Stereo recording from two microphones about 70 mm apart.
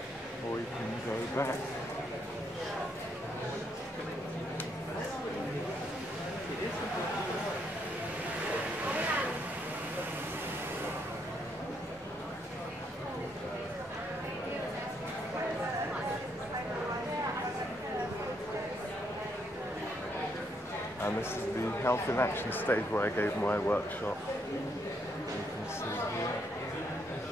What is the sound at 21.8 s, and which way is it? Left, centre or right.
Speech, left.